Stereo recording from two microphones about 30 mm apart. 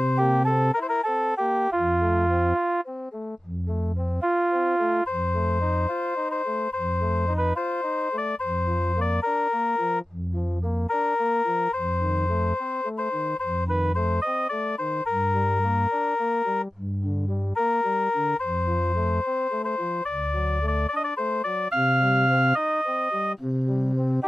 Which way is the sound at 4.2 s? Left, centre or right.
Centre.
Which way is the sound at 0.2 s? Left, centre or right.
Centre.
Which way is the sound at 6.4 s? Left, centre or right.
Left.